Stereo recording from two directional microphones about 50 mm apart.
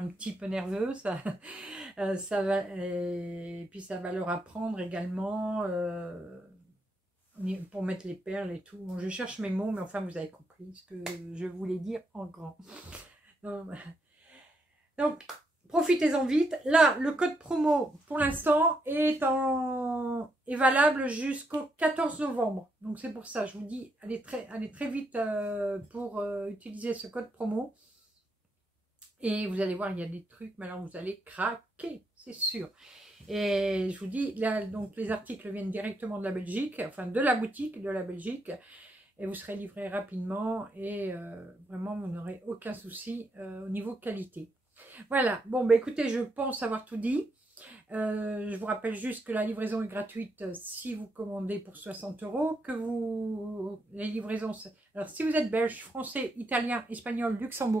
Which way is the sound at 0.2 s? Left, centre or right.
Right.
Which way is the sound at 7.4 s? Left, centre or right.
Centre.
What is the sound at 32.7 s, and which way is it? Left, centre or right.
Speech, centre.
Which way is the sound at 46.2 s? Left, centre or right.
Right.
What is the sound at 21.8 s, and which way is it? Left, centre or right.
Speech, right.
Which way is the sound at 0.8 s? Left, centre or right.
Right.